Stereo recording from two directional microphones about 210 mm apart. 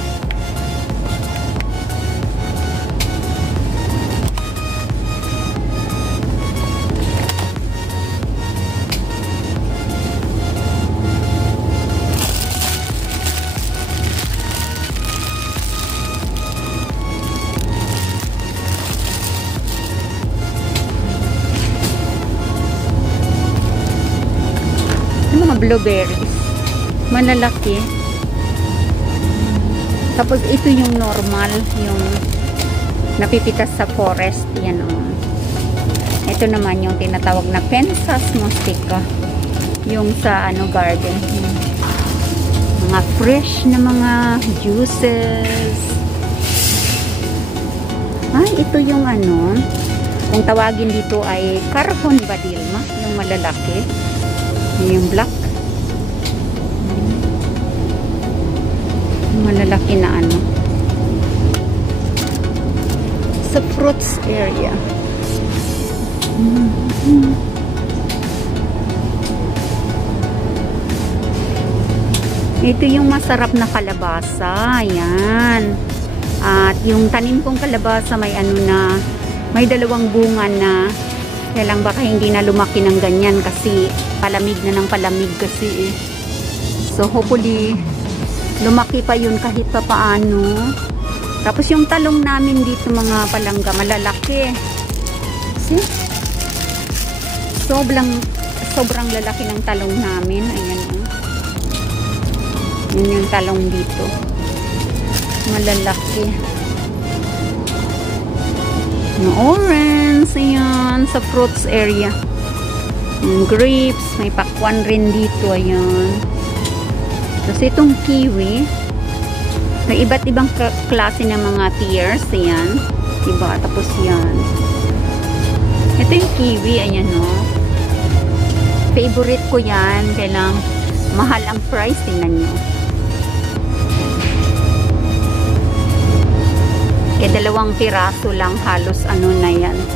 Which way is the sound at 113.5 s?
Centre (ahead or behind).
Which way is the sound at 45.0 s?
15° right (ahead or behind).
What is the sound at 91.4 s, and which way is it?
Speech, 10° right (ahead or behind).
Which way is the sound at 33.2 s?
5° right (ahead or behind).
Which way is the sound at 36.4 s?
5° right (ahead or behind).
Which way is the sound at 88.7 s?
10° right (ahead or behind).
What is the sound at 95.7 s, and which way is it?
Music, 15° right (ahead or behind).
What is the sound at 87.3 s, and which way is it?
Speech, centre (ahead or behind).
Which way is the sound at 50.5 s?
5° right (ahead or behind).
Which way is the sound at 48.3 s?
15° right (ahead or behind).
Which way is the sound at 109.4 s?
Centre (ahead or behind).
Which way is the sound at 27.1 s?
Centre (ahead or behind).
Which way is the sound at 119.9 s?
5° right (ahead or behind).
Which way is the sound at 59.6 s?
Centre (ahead or behind).